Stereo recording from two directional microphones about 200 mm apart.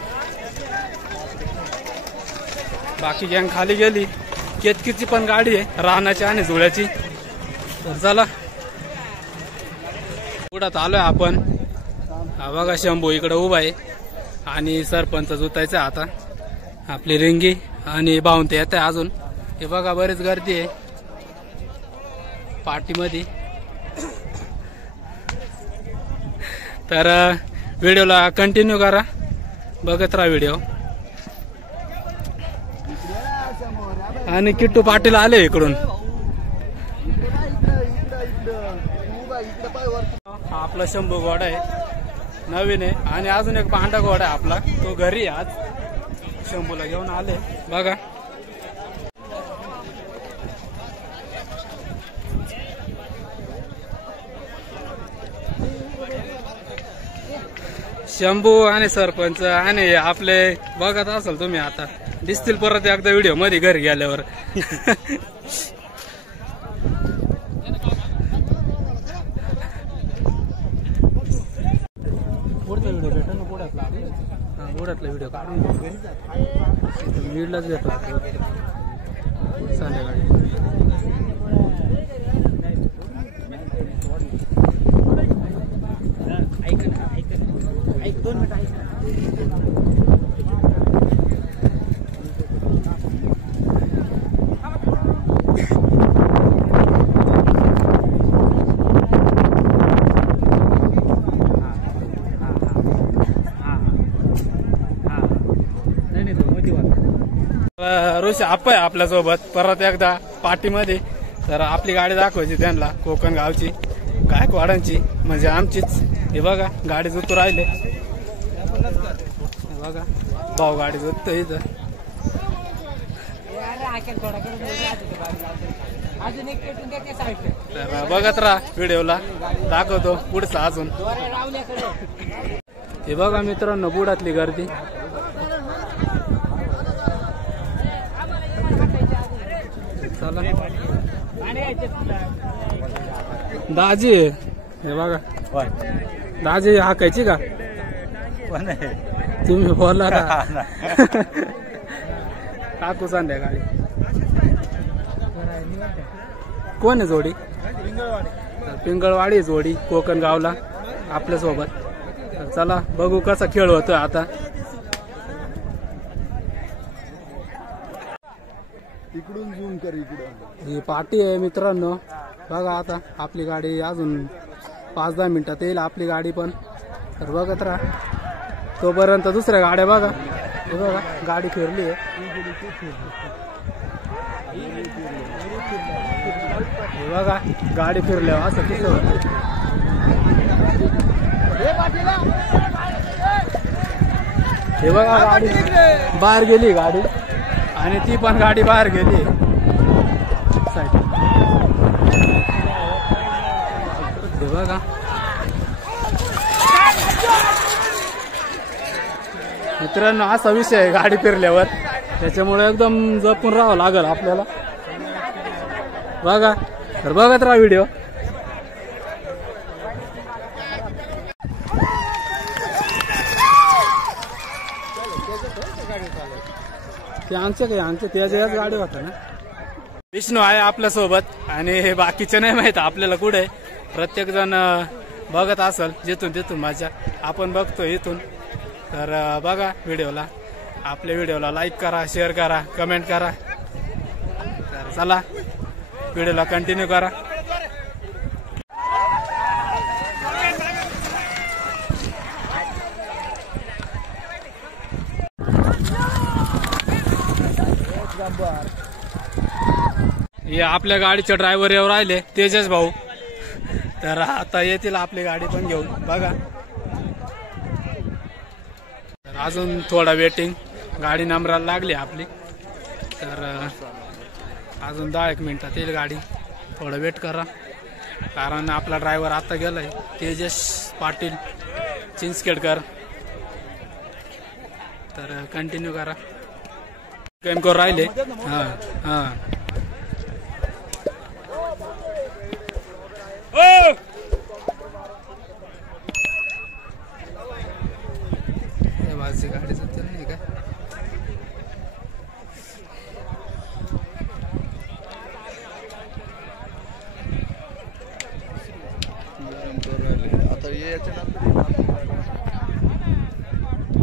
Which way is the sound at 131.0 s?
20° right (ahead or behind).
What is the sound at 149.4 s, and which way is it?
A man's voice, 30° right (ahead or behind).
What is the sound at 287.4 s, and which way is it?
Speech, 10° left (ahead or behind).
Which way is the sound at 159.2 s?
Centre (ahead or behind).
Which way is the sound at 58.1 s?
10° right (ahead or behind).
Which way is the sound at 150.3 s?
Centre (ahead or behind).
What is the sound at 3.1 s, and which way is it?
A man's voice, 5° left (ahead or behind).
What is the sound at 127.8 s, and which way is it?
Speech, 5° left (ahead or behind).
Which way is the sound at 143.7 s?
35° right (ahead or behind).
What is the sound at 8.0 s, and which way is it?
A man's voice, 5° left (ahead or behind).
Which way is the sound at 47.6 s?
Centre (ahead or behind).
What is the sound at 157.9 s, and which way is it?
Speech, 10° left (ahead or behind).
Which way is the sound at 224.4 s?
Centre (ahead or behind).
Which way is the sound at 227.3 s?
20° right (ahead or behind).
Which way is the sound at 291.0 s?
Centre (ahead or behind).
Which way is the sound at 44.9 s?
5° left (ahead or behind).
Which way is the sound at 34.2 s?
15° left (ahead or behind).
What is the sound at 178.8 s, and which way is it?
Speech, 15° left (ahead or behind).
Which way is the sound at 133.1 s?
5° left (ahead or behind).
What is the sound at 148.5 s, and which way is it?
Speech, centre (ahead or behind).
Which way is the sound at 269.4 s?
5° left (ahead or behind).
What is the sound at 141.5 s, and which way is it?
Speech, 35° right (ahead or behind).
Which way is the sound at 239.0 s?
10° left (ahead or behind).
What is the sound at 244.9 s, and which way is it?
A man's voice, 10° left (ahead or behind).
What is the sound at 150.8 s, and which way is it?
Speech, 10° right (ahead or behind).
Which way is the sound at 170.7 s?
20° left (ahead or behind).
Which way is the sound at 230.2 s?
10° left (ahead or behind).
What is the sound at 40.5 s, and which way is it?
Speech, 15° left (ahead or behind).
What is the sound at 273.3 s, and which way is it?
A man's voice, 5° left (ahead or behind).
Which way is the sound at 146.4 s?
25° right (ahead or behind).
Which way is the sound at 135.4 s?
60° left (ahead or behind).